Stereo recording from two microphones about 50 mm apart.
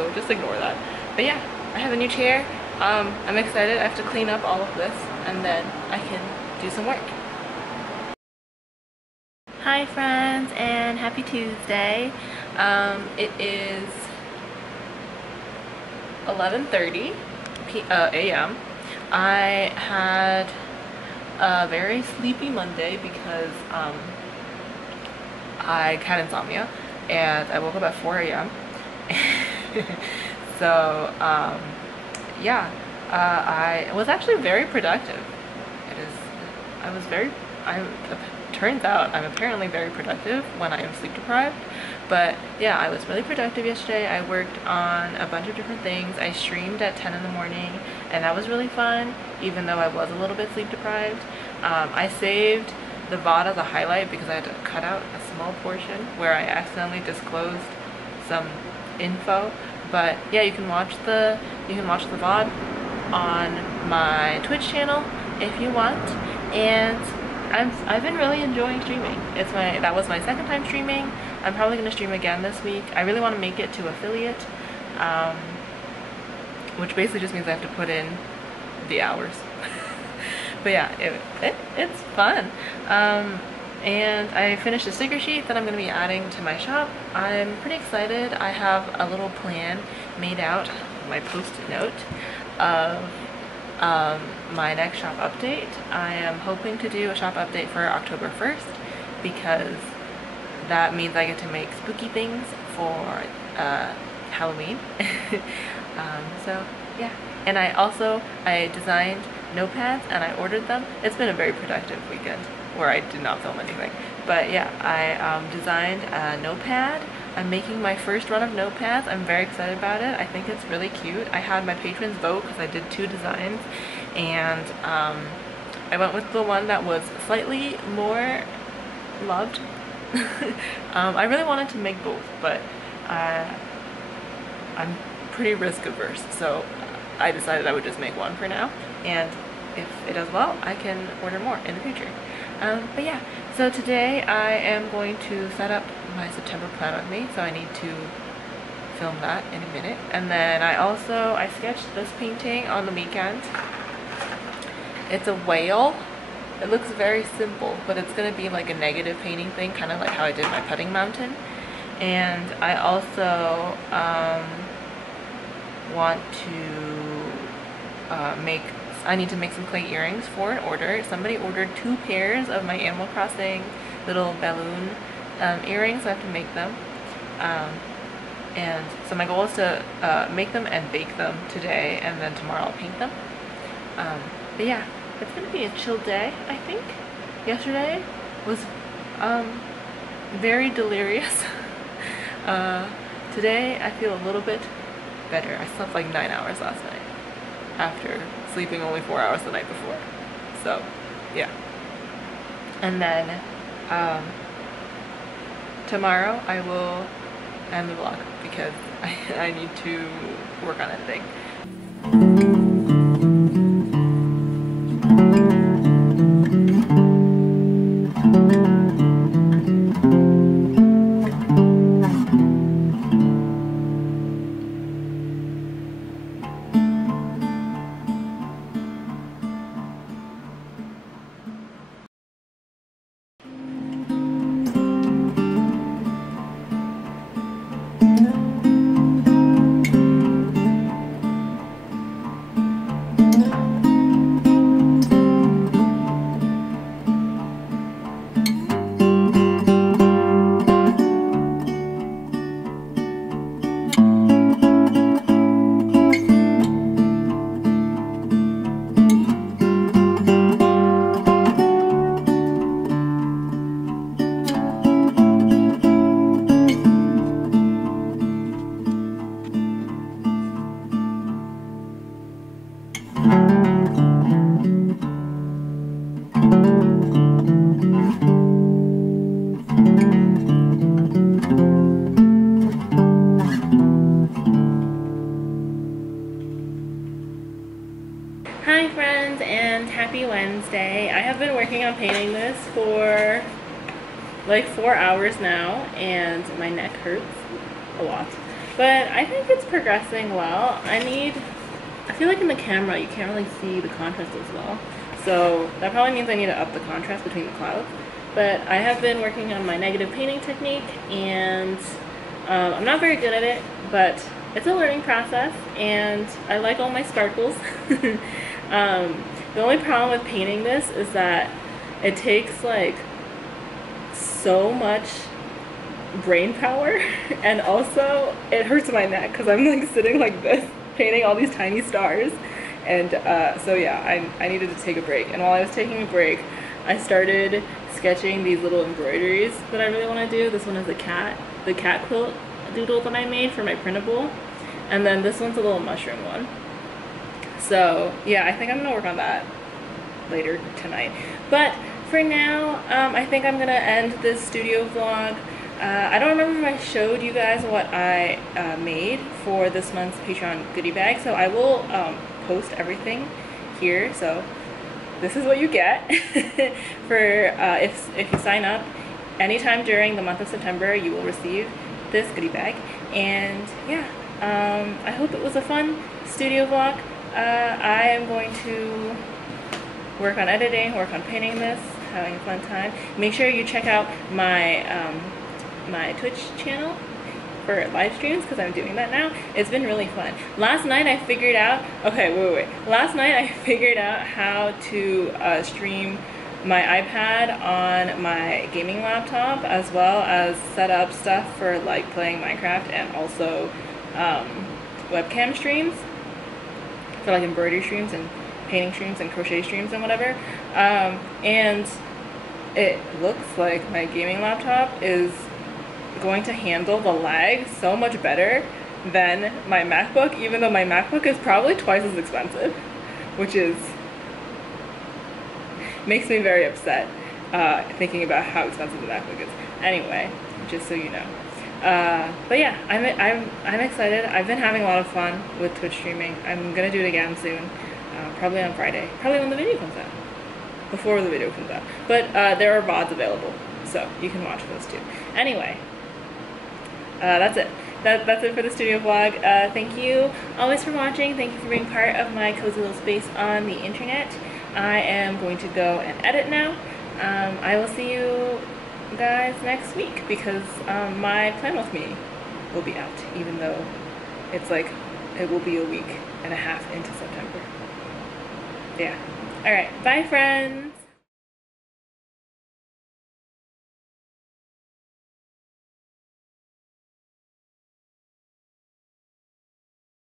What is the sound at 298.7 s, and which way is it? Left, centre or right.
Speech, centre.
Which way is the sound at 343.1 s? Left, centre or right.
Centre.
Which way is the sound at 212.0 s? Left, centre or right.
Centre.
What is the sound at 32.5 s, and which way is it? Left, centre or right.
Speech, right.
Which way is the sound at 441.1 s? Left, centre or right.
Centre.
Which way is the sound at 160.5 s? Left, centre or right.
Centre.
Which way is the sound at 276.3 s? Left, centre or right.
Centre.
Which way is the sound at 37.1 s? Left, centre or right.
Centre.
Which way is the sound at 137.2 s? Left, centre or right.
Centre.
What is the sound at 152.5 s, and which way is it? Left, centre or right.
Speech, centre.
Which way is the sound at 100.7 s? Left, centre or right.
Centre.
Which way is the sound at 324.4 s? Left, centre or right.
Centre.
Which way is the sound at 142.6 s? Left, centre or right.
Centre.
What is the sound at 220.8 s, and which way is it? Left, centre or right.
Guitar, centre.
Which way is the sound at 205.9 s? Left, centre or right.
Centre.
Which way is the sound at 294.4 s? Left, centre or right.
Centre.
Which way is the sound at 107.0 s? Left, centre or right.
Centre.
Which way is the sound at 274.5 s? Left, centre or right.
Centre.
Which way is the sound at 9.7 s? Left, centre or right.
Centre.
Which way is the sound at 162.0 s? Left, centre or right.
Centre.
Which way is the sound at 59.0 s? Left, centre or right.
Centre.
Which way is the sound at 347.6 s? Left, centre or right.
Centre.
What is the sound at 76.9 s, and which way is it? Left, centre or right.
Speech, centre.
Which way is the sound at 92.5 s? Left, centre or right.
Centre.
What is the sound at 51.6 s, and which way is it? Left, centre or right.
Speech, centre.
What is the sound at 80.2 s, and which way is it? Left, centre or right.
Speech, centre.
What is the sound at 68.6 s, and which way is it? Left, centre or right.
Speech, centre.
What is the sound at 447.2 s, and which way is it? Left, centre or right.
Speech, centre.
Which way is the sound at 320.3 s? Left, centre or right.
Centre.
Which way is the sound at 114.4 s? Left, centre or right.
Centre.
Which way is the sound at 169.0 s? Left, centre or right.
Centre.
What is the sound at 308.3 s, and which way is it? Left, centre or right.
Speech, centre.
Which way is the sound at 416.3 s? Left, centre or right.
Centre.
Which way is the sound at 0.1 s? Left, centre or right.
Centre.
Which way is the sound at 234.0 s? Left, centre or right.
Centre.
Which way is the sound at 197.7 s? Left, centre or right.
Centre.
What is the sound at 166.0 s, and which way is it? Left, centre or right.
Speech, centre.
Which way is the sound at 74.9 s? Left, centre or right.
Centre.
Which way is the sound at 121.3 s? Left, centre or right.
Centre.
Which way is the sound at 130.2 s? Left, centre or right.
Centre.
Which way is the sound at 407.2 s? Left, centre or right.
Centre.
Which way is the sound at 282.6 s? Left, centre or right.
Centre.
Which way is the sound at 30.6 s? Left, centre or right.
Centre.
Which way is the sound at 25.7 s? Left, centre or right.
Centre.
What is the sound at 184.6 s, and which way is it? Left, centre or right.
Speech, centre.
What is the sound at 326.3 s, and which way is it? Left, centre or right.
Speech, centre.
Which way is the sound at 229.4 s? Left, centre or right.
Centre.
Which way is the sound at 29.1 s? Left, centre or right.
Right.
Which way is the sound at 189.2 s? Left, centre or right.
Centre.